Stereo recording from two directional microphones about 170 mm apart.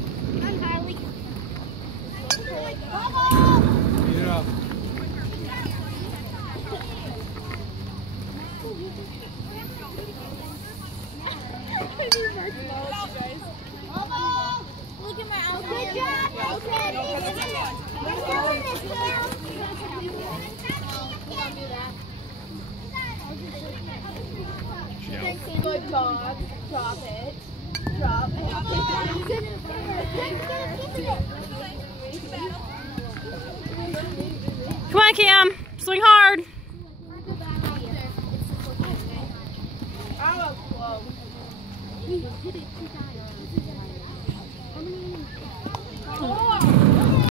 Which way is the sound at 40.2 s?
40° left (ahead or behind).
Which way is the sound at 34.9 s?
5° right (ahead or behind).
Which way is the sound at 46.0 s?
35° left (ahead or behind).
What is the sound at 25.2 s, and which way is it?
Speech, 35° left (ahead or behind).